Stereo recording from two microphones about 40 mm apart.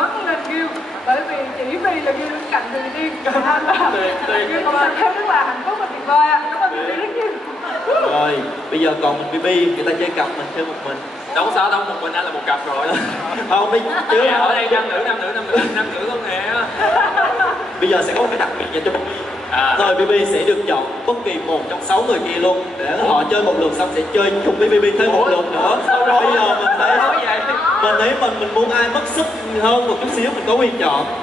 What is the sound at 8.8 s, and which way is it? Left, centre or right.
A man's voice, centre.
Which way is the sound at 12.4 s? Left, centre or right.
Centre.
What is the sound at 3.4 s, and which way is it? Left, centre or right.
A man's voice, centre.